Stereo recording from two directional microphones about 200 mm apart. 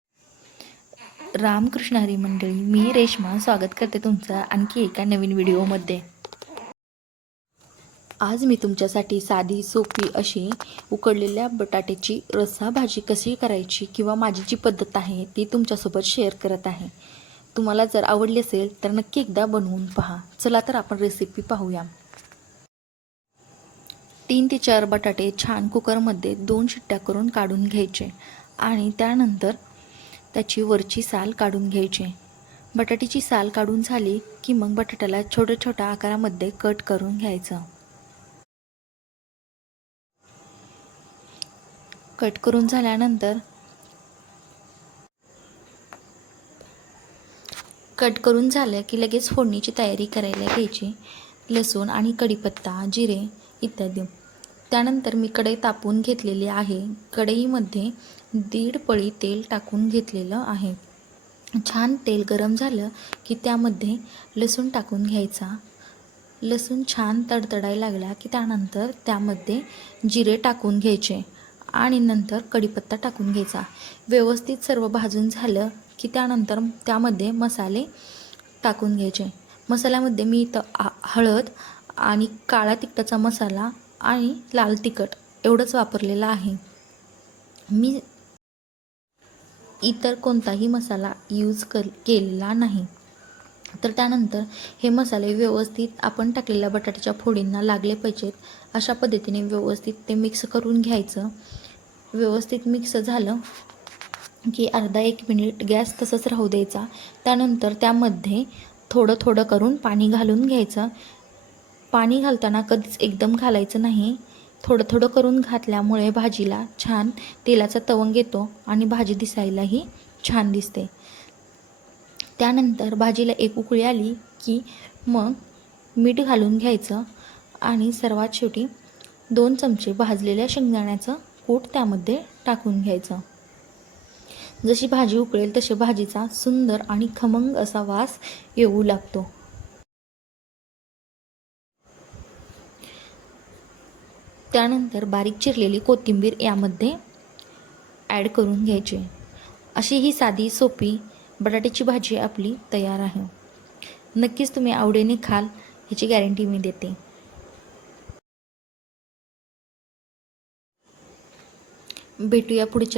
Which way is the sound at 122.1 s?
40° right (ahead or behind).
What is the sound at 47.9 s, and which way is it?
A woman's voice, 35° right (ahead or behind).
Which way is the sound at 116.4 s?
35° right (ahead or behind).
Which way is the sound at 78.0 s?
20° right (ahead or behind).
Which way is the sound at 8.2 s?
30° right (ahead or behind).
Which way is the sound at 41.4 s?
45° right (ahead or behind).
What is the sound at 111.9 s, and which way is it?
A woman's voice, 35° right (ahead or behind).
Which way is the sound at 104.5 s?
30° right (ahead or behind).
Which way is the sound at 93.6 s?
30° right (ahead or behind).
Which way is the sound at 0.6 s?
40° right (ahead or behind).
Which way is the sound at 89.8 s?
35° right (ahead or behind).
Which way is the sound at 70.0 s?
30° right (ahead or behind).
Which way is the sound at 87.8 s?
30° right (ahead or behind).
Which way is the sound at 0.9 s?
40° right (ahead or behind).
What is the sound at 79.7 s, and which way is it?
A woman's voice, 30° right (ahead or behind).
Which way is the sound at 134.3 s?
35° right (ahead or behind).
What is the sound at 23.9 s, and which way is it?
A woman's voice, 40° right (ahead or behind).